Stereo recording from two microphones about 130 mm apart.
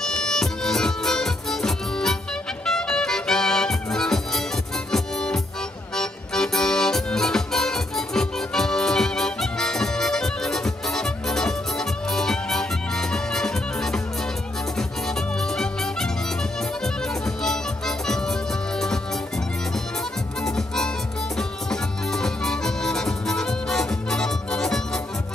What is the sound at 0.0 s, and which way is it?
Music, 5° left (ahead or behind).